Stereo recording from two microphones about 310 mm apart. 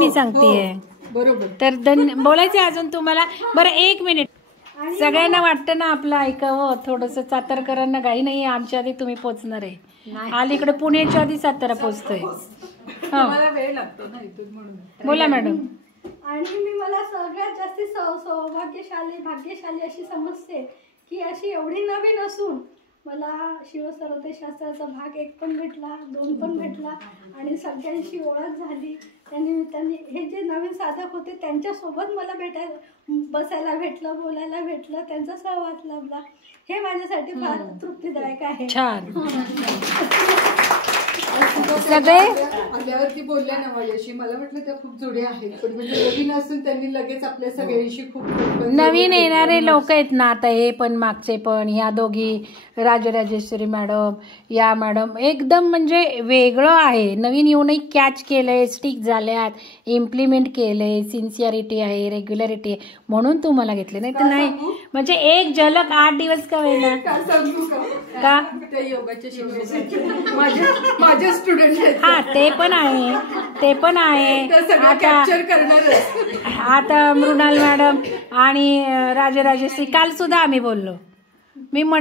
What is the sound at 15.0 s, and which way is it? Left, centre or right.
A woman's voice, centre.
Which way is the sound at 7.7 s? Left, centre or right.
Centre.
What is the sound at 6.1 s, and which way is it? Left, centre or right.
A woman's voice, centre.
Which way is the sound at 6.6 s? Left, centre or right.
Centre.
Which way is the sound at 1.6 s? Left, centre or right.
Centre.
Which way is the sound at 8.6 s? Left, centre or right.
Centre.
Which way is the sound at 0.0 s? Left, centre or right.
Centre.